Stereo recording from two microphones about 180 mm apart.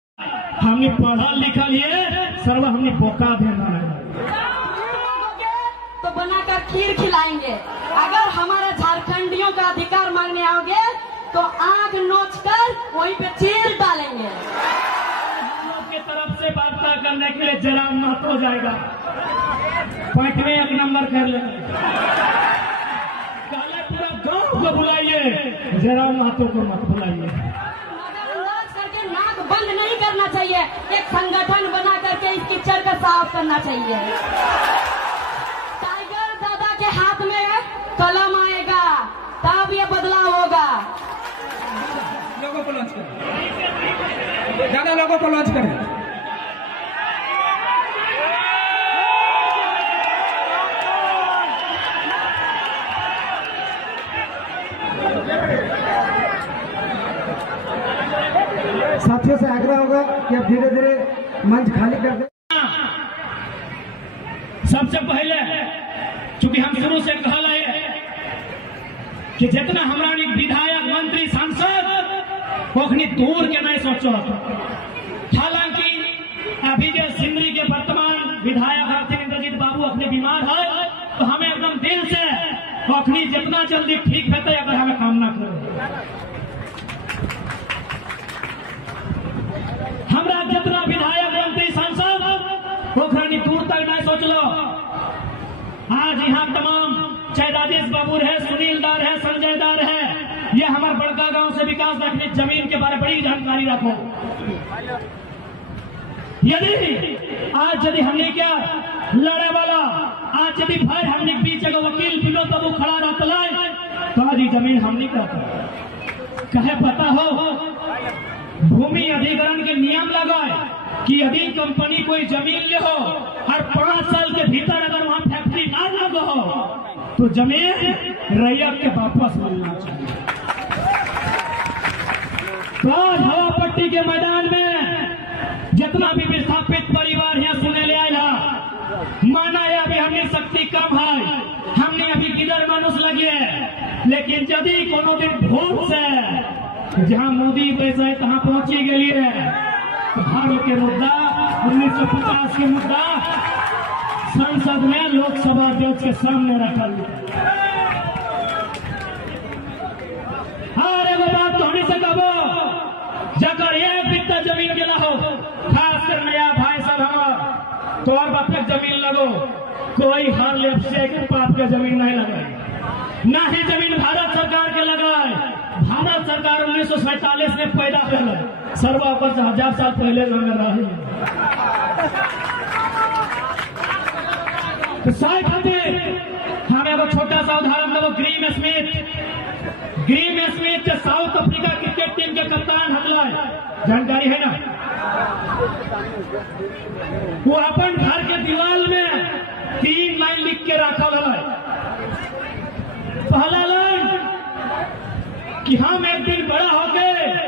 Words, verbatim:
हमने पढ़ा लिखा लिए सर्व हमने बोका देना है तो बनाकर खीर खिलाएंगे। अगर हमारे झारखंडियों का अधिकार मांगने आओगे तो आंख नोच कर वहीं पे चीर डालेंगे। की तरफ से वार्ता करने के लिए जरा मत हो जाएगा, पांचवें एक नंबर कर लेंगे। काले पूरा गांव को बुलाइए, जरा महतो को मत बुलाइए। नजरअंदाज करके नाक बंद नहीं करना चाहिए, एक संगठन बना करके इसकी चरखा साफ करना चाहिए। टाइगर दादा के हाथ में कलम आएगा तब ये बदलाव होगा। लोगों को लॉन्च करें, ज्यादा लोगों को लॉन्च करें। साथियों से आग्रह होगा कि अब धीरे धीरे मंच खाली कर दें। सबसे पहले चूंकि हम शुरू से कहल है कि जितना हमारा विधायक मंत्री सांसद ओखनी दूर के नहीं सोचो। हालांकि अभी जो सिमरी के वर्तमान विधायक इंद्रजीत बाबू अपने बीमार है तो हमें एकदम दिल से ओखनी जितना जल्दी ठीक होते अगर हमें कामना करो। हमरा जितना विधायक मंत्री सांसद ओखनी दूर तक नहीं सोच लो। आज यहाँ तमाम चाहे राजेश बाबू है, सुनील दार है, संजय दार है, ये हमारे बड़का गांव से विकास रखने जमीन के बारे में बड़ी जानकारी रखो। यदि आज यदि हमने क्या लड़े वाला आज यदि भाई हमने बीच अगर वकील विनोद बाबू खड़ा रहता है तो आज ये जमीन हमने का कहे पता हो भूमि अधिग्रहण के नियम लगाए कि यदि कंपनी कोई जमीन ले हो और पांच साल के भीतर अगर वहां फैक्ट्री ना लगा हो तो जमीन रैयत के वापस मिलना चाहिए। तो आज हवा पट्टी के मैदान में जितना भी विस्थापित परिवार यहाँ सुने ले आया माना है अभी हमने शक्ति कम है, हमने अभी किधर मनुष्य लगे, लेकिन यदि कोनो दिन भूल से जहाँ मोदी पैसा है तहाँ पहुंची गई है भारत के मुद्दा उन्नीस सौ पचास के मुद्दा संसद में लोकसभा अध्यक्ष के सामने रखा गया। और एगो बात तो होने से कहो जकर एक बित्ता जमीन के ना हो खास कर नया भाई सब हम तो और बात जमीन लगो कोई हर लेफ्ट से एक पाप का जमीन नहीं लगाए, ना ही जमीन भारत सरकार के लगाए। भारत सरकार उन्नीस सौ सैतालीस में पैदा हुआ सर्वा पर से हजार साल पहले लग रहा है तो साहब हमें वो छोटा सा उदाहरण वो Graeme Smith Graeme Smith south Africa cricket team के कप्तान हमला है, जानकारी है ना। वो अपन घर के दीवार में तीन लाइन लिख के रखा है। पहला लाइन कि हम एक दिन बड़ा हो गए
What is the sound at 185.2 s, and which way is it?
A man's voice, 60° left (ahead or behind).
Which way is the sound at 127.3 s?
55° left (ahead or behind).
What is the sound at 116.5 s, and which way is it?
A man's voice, 55° left (ahead or behind).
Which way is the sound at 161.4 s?
50° left (ahead or behind).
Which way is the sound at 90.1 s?
55° left (ahead or behind).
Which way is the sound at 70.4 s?
75° left (ahead or behind).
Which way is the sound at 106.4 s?
55° left (ahead or behind).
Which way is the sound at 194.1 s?
55° left (ahead or behind).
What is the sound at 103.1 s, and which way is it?
A man's voice, 55° left (ahead or behind).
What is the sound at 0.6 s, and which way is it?
A man's voice, 40° left (ahead or behind).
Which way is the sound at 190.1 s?
55° left (ahead or behind).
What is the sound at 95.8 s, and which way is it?
A man's voice, 50° left (ahead or behind).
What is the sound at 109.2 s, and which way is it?
A man's voice, 55° left (ahead or behind).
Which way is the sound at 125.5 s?
55° left (ahead or behind).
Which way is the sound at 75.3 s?
70° left (ahead or behind).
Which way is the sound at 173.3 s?
60° left (ahead or behind).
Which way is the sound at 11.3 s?
15° left (ahead or behind).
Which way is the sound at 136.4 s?
55° left (ahead or behind).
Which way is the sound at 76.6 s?
70° left (ahead or behind).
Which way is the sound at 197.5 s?
60° left (ahead or behind).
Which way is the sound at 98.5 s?
55° left (ahead or behind).